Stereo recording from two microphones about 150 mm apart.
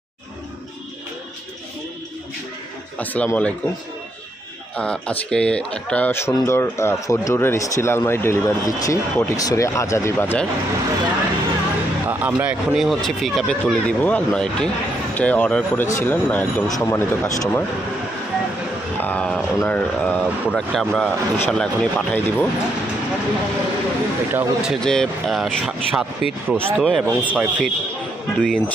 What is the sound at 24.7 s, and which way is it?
Speech, centre (ahead or behind).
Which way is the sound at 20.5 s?
5° left (ahead or behind).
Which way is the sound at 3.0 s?
10° left (ahead or behind).